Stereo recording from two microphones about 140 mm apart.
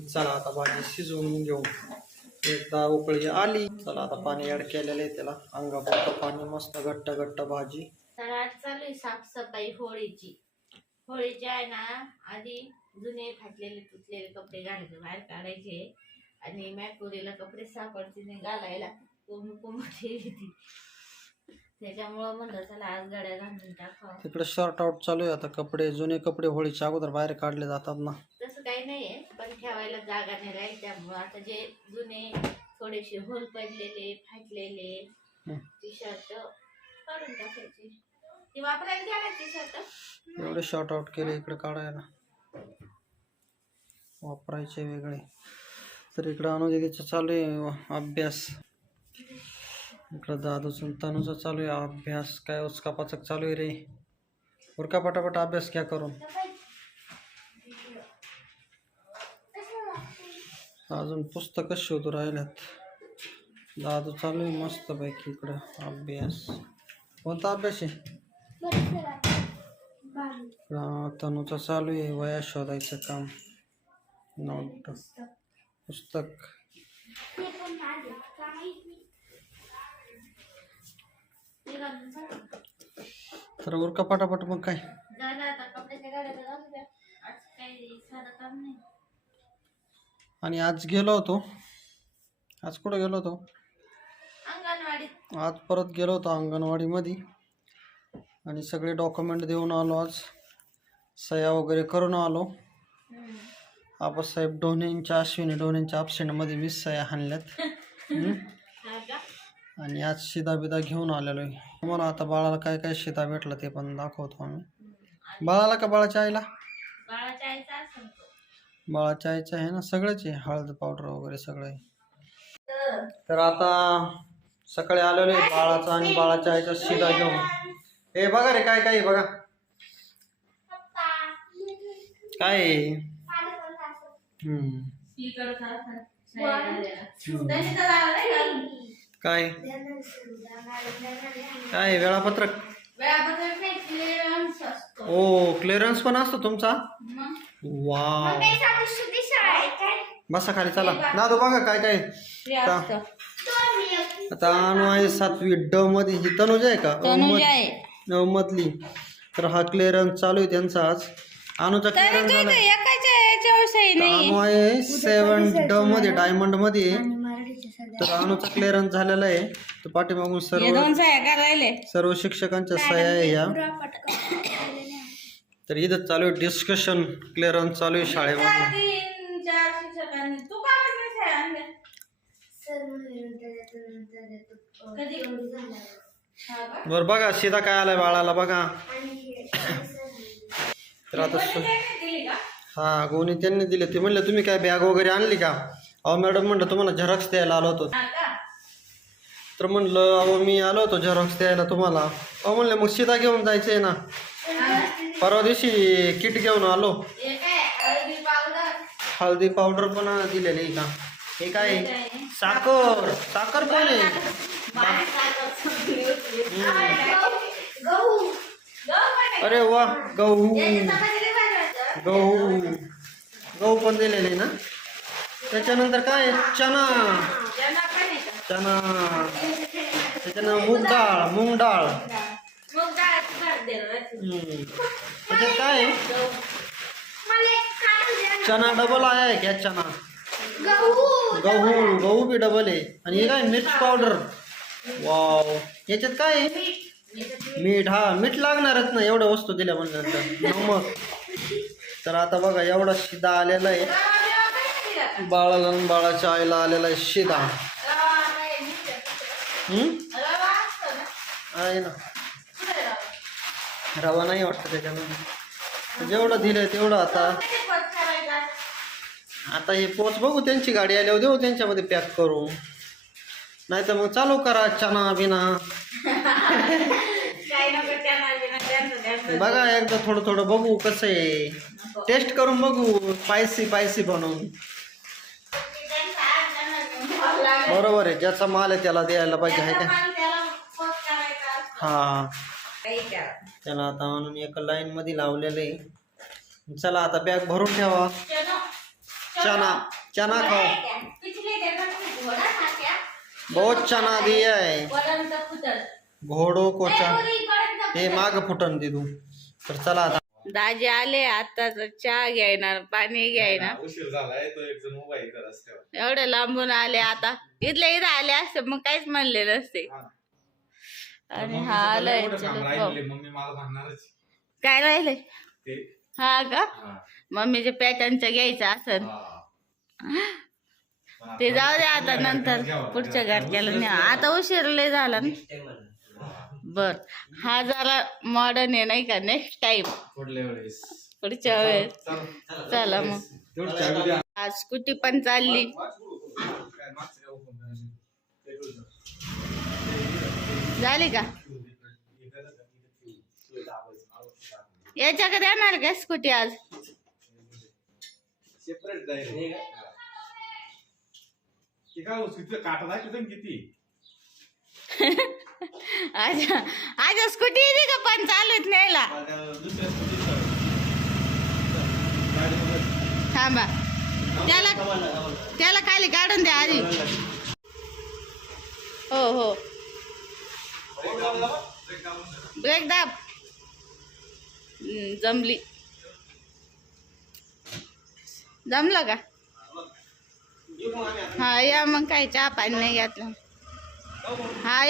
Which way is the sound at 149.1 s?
90° left.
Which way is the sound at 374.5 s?
30° left (ahead or behind).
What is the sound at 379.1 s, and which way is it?
Speech, 35° left (ahead or behind).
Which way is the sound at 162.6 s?
65° left (ahead or behind).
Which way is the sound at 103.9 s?
10° left (ahead or behind).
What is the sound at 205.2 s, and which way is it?
Speech, 5° left (ahead or behind).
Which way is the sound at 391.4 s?
25° left (ahead or behind).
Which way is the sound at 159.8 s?
35° right (ahead or behind).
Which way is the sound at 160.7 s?
45° right (ahead or behind).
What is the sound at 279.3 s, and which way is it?
Speech, centre (ahead or behind).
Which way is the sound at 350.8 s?
20° left (ahead or behind).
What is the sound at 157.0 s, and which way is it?
Speech, 90° left.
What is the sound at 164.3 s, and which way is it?
A man's voice, 5° right (ahead or behind).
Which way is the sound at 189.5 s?
10° left (ahead or behind).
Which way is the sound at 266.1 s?
Centre (ahead or behind).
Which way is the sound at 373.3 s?
25° left (ahead or behind).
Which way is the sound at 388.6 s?
20° left (ahead or behind).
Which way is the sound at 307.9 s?
5° left (ahead or behind).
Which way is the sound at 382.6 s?
20° left (ahead or behind).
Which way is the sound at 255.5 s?
Centre (ahead or behind).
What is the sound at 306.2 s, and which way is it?
A woman's voice, 5° left (ahead or behind).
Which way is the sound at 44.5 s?
Centre (ahead or behind).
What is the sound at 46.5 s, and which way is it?
Speech, 15° left (ahead or behind).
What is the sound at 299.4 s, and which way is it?
Speech, centre (ahead or behind).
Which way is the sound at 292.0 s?
10° left (ahead or behind).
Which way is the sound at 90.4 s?
Centre (ahead or behind).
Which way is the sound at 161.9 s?
70° left (ahead or behind).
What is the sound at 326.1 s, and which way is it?
A woman's voice, 10° left (ahead or behind).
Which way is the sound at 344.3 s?
20° left (ahead or behind).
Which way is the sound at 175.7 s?
Centre (ahead or behind).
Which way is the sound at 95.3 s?
5° left (ahead or behind).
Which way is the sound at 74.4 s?
5° left (ahead or behind).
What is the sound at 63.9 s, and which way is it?
Speech, 5° left (ahead or behind).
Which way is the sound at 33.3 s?
10° left (ahead or behind).